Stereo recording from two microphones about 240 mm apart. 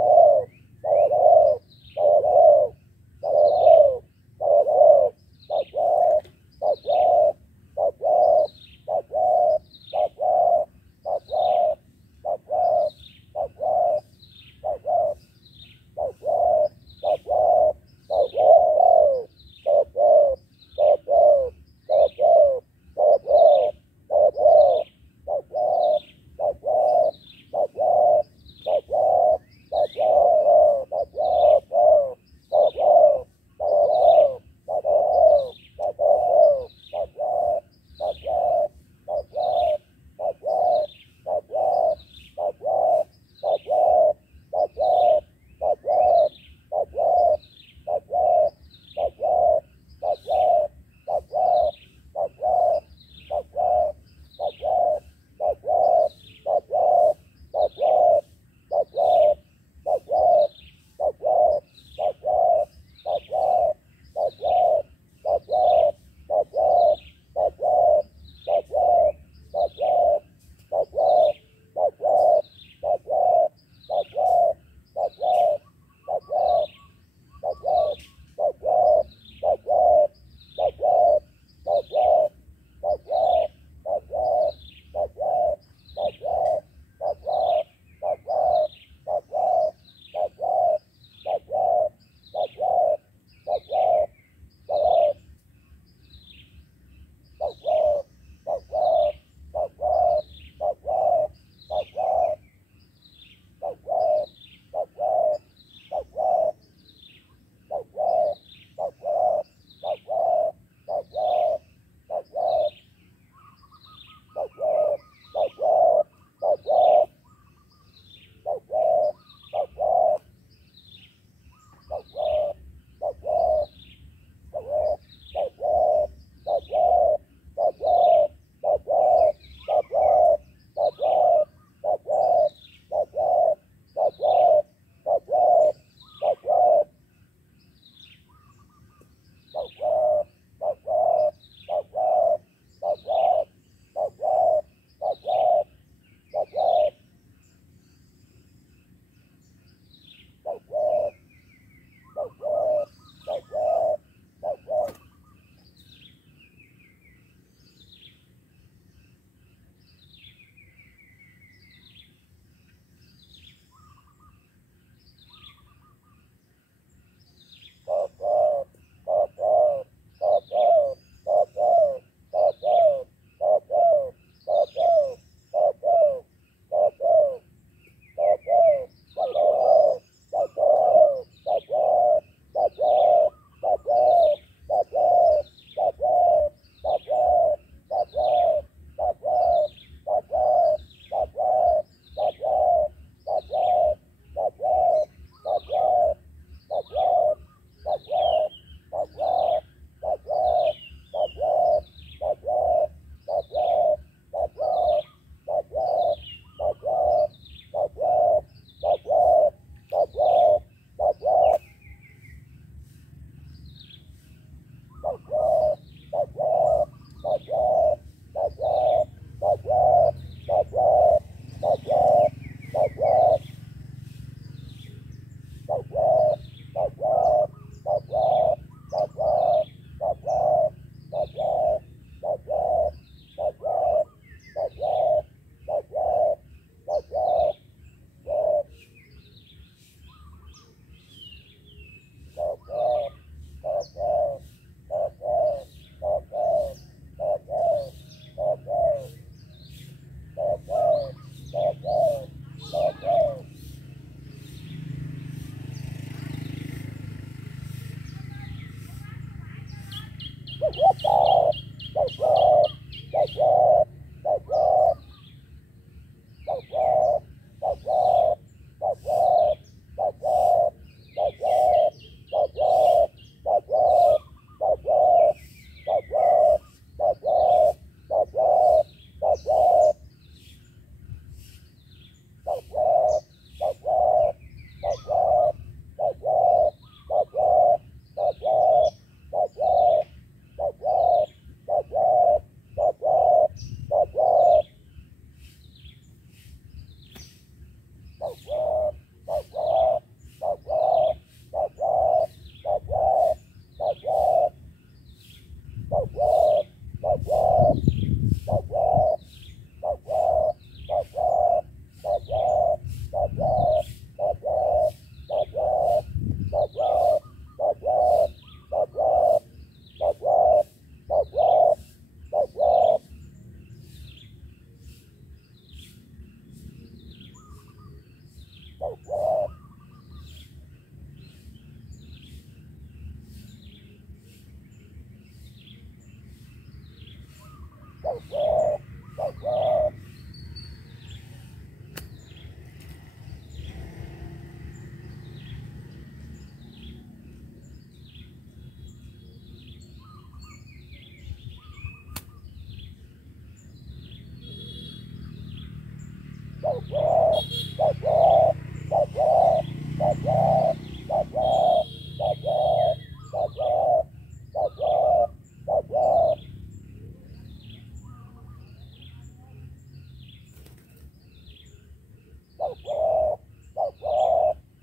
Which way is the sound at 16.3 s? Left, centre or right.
Centre.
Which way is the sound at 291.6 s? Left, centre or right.
Centre.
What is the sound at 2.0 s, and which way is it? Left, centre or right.
Bird, centre.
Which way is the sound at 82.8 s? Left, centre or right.
Centre.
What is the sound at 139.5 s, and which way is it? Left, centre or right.
Bird, centre.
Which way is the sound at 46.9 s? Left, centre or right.
Centre.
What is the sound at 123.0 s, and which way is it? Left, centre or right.
Bird, centre.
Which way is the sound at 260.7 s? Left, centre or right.
Centre.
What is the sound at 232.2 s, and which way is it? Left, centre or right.
Bird, centre.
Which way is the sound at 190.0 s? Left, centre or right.
Centre.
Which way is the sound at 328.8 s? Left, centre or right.
Centre.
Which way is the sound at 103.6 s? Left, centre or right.
Centre.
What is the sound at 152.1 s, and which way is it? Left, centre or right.
Bird, centre.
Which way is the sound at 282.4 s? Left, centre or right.
Centre.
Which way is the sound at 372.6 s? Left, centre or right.
Centre.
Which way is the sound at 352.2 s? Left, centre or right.
Centre.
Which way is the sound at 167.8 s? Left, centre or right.
Centre.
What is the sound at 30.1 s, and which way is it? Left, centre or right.
Bird, centre.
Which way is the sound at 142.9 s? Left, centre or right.
Centre.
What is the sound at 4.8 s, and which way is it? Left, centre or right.
Bird, centre.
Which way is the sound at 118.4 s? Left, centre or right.
Centre.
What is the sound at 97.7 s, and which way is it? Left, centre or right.
Bird, centre.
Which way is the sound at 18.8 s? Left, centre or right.
Centre.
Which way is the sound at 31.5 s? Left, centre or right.
Centre.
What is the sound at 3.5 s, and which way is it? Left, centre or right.
Bird, centre.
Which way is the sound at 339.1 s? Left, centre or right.
Centre.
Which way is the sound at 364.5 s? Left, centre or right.
Centre.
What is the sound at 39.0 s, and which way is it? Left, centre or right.
Bird, centre.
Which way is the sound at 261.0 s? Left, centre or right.
Centre.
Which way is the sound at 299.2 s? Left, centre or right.
Centre.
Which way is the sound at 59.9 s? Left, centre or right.
Centre.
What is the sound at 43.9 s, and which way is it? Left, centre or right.
Bird, centre.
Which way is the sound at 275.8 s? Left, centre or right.
Centre.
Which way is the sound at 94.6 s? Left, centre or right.
Centre.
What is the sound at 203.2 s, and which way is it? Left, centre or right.
Bird, centre.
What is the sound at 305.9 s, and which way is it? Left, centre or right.
Bird, centre.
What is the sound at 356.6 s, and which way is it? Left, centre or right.
Bird, centre.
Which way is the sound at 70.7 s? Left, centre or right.
Centre.